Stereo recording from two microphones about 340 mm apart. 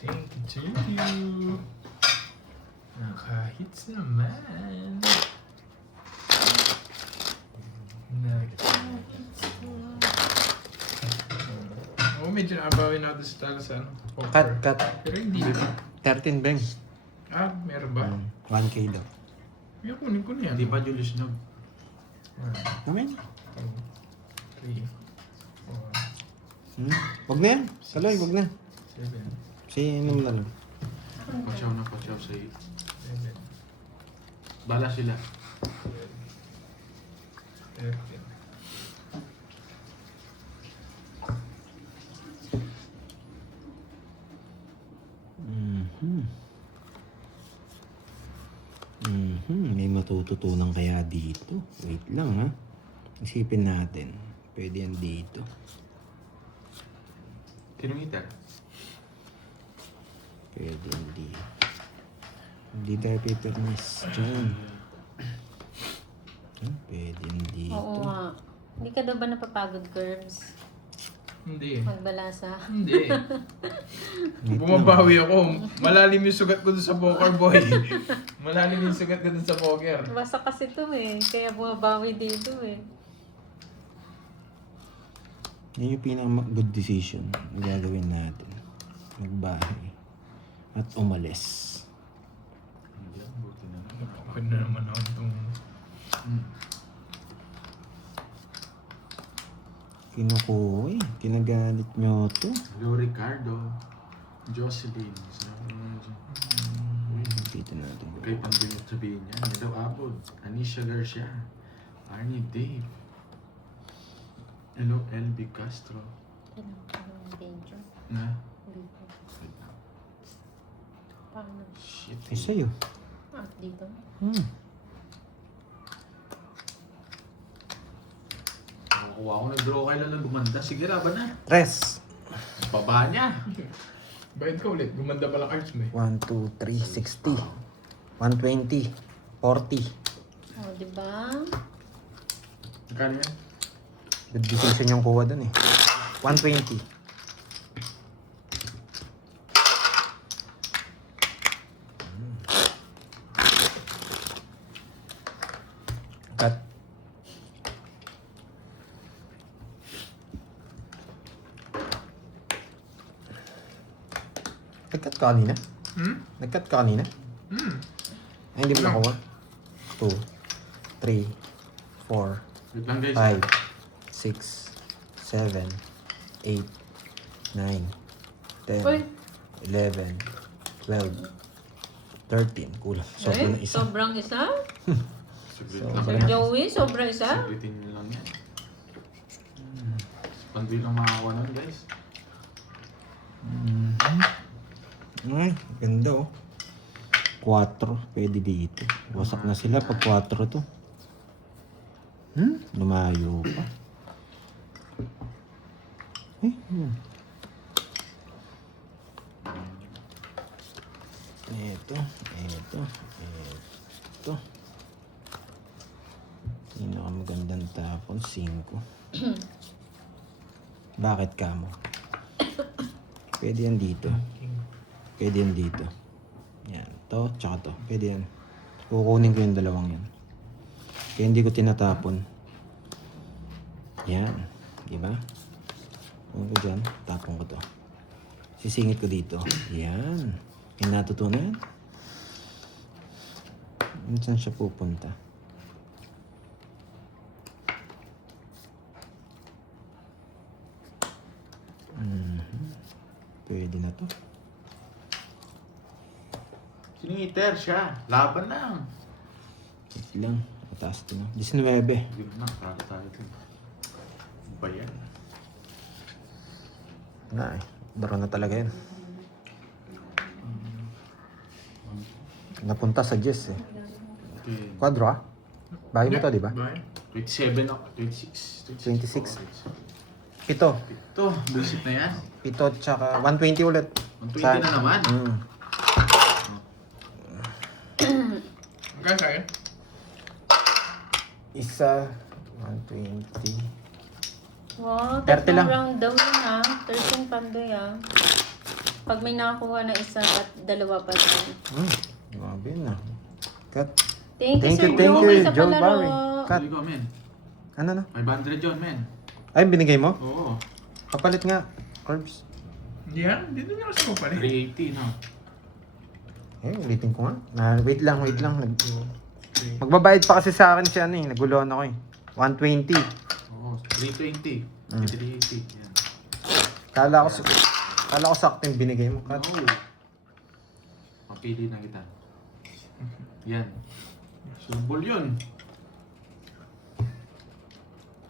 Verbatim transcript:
Thank you. Nakahits naman. Nakahits naman. Oh, medyo naabawin natin sa tala sa ano. Cut, cut. Pero hindi. thirteen beng. Ah, meron ba? Um, one kilo. May kunin ko niyan. Hindi pa Julius Nog. Namin? three, four. Hmm? Wag na yan. Kaloy, wag na. seven. Si inom na lang. Pachaw na pachaw sa iyo. seven. Bala sila. thirteen. Mm-hmm. Mm-hmm. May matututunan kaya dito. Wait lang ha. Isipin natin. Pwede yan dito. Kilometer? Pwede yan dito. Hindi tayo paperless dyan. Huh? Pwede yan dito. Oo nga. Hindi ka daw ba napapagod, Curbs? Hindi. Magbalasa? Hindi. Bumabawi ako. Malalim yung sugat ko dun sa poker, boy. Malalim yung sugat ko dun sa poker. Basta kasi ito eh. Kaya bumabawi dito eh. Yan yung pinaka-good decision na gagawin natin. Magbahay. At umalis. Okay na naman ako itong... Hmm. Kinukuha eh. Kinagalit nyo ito. Hello, Ricardo. Jocelyn. Dito natin. Kay Pambinot sabihin niya. Hello, Abod. Anisha Garcia. Arnie Dave. Hello, L B Castro. Hello, danger. Na? Paano? Shit. Eh, sa'yo. Ah, dito? Hmm. Nakuha ko nag-draw kayo lang gumanda. Sige, laban na. Tres. Baba niya. Bayad ka ulit. Gumanda pala cards mo eh. one, two, three, sixty. one twenty. forty. O, oh, diba? Magkano yan? Good decision yung kuha dun eh. one twenty. Cut. Nag-cut ka kanina? Hmm? Nag-cut ka kanina? Hmm. Ay, hindi mo nakuha? two, three, four, five, six, seven, eight, nine, ten, eleven, twelve, thirteen. Kulang. Sobrang isa. Sobrang isa? Sir Joey, sobrang isa? Sabitin nyo lang yan. Mm. Pandi lang makakuha nun, guys. Mm-hmm. Ay, ganda oh. Quattro, pwede dito. Wasak na sila pag quattro to. Hmm? Lumayo pa. Eh, hmm. Ito, ito, ito. Pinakamagandang tapon, cinco. Bakit ka mo? Pwede yan dito. Pwede yan dito. Yan, to, tsaka to. Pwede yan. Kukunin ko yung dalawang yan. Kaya hindi ko tinatapon. Yan. Diba? Ano ko dyan? Tapon ko to. Sisingit ko dito. Yan. Yung natutunan. Saan siya pupunta? Mm-hmm. Pwede na to. Siningiter siya. Laban lang. Ito lang. Mataas ito na. nineteen. Hindi na. Para tayo ito. Ba yan? Na eh. Baro na talaga yan. Napunta sa Jess eh. Okay. Quadro ah? Bahay mo to, di ba? twenty-seven ako. twenty-six. twenty-six. Pito. Pito. Bullshit na yan. Pito tsaka one twenty ulit. one twenty sa... na naman? Mm. Magkano sa'yo? Isa. one twenty. Wow, thirty lang. Round daw yun ha. thirteen pandoy ha. Pag may nakakuha na isa at dalawa pa din. Hmm. Grabe na. Cut. Thank, thank you, Sir thank you, Joe Barry. Cut. Go, man. Ano na? May one hundred yun, man. Ay, binigay mo? Oo. Kapalit nga. Curbs. Yeah, dito niya kasi kapalit. three eighty, no? Eh, ulitin ko nga. Na, wait lang, wait lang. Magbabayad pa kasi sa akin siya, ano eh. Naguluhan ako eh. one twenty. Oo, three twenty. Mm. three eighty. Yan. Kala ko, kala ko sakto yung binigay mo. Cut. Oo. Mapili na kita. Yan. Sumbol yun.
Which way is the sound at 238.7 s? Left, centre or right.
Centre.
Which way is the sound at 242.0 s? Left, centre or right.
Centre.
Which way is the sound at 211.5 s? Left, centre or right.
Centre.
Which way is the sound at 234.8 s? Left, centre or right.
Centre.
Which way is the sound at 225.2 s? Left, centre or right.
Centre.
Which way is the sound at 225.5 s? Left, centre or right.
Centre.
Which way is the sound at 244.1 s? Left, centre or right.
Centre.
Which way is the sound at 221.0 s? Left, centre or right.
Centre.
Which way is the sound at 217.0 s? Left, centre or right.
Centre.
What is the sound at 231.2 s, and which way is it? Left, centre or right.
Speech, centre.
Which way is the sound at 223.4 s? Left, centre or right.
Centre.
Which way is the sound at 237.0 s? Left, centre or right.
Centre.